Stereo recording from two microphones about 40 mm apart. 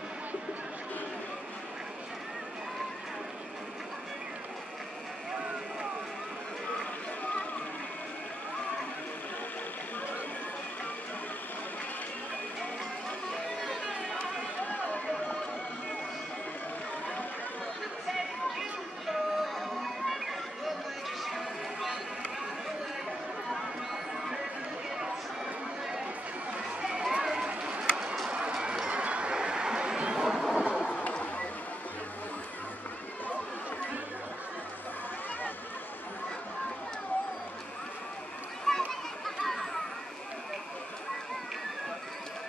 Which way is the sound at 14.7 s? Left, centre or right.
Left.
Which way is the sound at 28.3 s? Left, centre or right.
Right.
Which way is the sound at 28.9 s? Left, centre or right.
Right.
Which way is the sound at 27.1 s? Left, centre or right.
Centre.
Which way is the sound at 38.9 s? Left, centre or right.
Centre.